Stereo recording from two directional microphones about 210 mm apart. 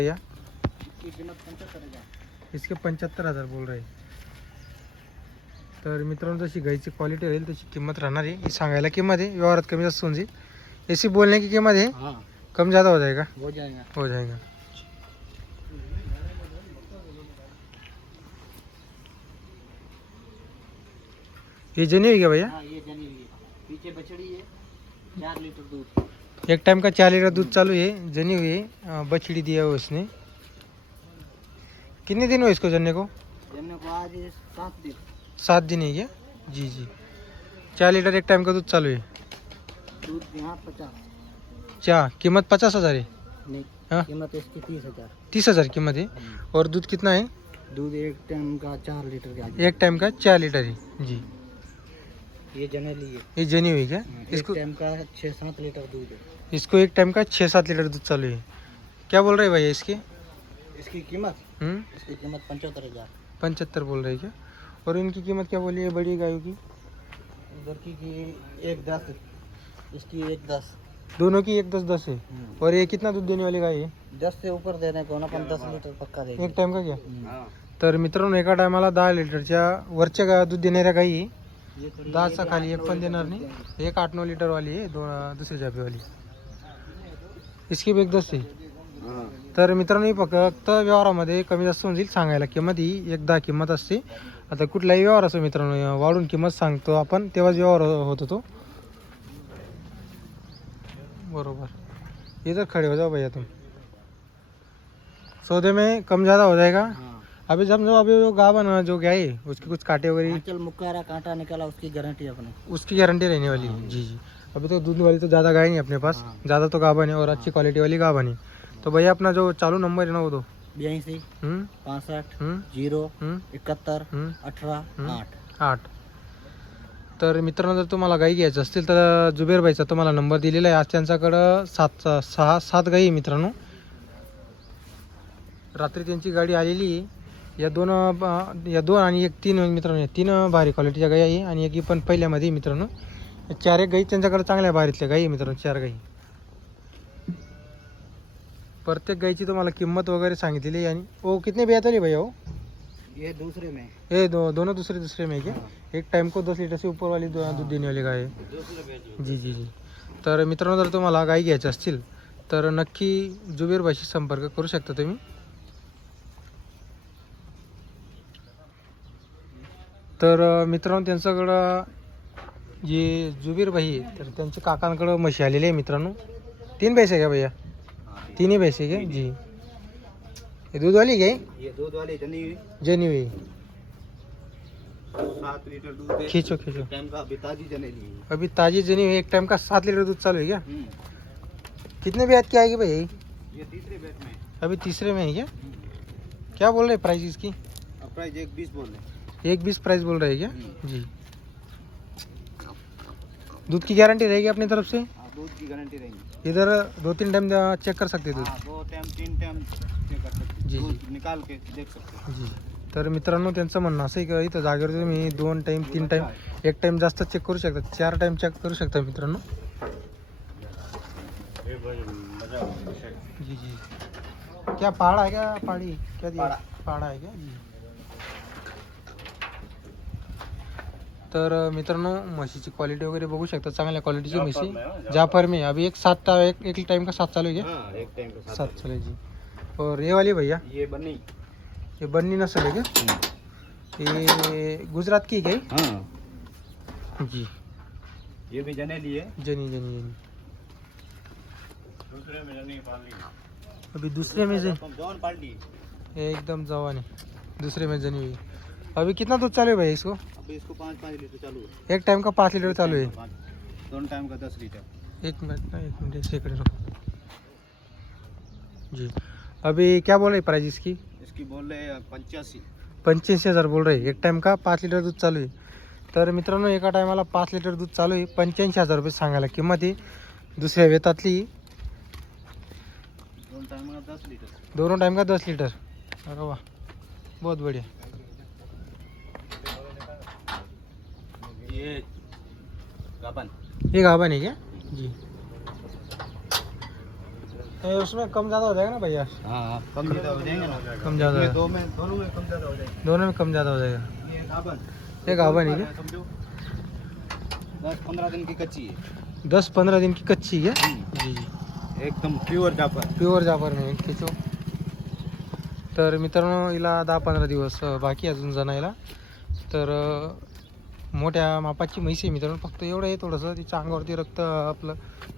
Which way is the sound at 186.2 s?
5° right (ahead or behind).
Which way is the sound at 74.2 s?
45° right (ahead or behind).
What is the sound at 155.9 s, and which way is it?
Speech, 20° right (ahead or behind).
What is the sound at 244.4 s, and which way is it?
Speech, 15° right (ahead or behind).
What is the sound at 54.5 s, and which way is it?
Speech, 45° right (ahead or behind).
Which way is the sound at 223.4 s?
Centre (ahead or behind).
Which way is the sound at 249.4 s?
10° right (ahead or behind).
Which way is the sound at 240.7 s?
5° right (ahead or behind).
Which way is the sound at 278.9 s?
10° right (ahead or behind).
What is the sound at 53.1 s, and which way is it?
Speech, 15° right (ahead or behind).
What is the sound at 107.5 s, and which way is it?
A man's voice, 5° left (ahead or behind).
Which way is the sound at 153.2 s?
50° right (ahead or behind).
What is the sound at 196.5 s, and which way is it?
Speech, 5° right (ahead or behind).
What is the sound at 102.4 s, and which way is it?
A man's voice, 15° right (ahead or behind).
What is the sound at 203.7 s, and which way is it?
Speech, 10° right (ahead or behind).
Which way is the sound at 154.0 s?
15° right (ahead or behind).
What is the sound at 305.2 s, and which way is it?
Speech, 15° right (ahead or behind).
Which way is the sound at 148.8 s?
5° right (ahead or behind).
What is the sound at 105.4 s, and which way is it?
A man's voice, 20° right (ahead or behind).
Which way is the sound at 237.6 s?
45° right (ahead or behind).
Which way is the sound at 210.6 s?
10° right (ahead or behind).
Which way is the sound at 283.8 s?
Centre (ahead or behind).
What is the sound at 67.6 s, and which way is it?
Speech, 45° right (ahead or behind).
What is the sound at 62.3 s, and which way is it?
Speech, 40° right (ahead or behind).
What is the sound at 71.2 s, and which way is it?
Speech, 15° right (ahead or behind).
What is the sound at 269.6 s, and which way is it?
Speech, 10° right (ahead or behind).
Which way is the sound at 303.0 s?
10° right (ahead or behind).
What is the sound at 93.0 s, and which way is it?
A man's voice, 5° right (ahead or behind).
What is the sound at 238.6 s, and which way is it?
Speech, 20° right (ahead or behind).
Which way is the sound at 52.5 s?
45° right (ahead or behind).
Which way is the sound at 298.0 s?
25° right (ahead or behind).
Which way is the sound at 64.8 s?
15° right (ahead or behind).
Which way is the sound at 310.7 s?
Centre (ahead or behind).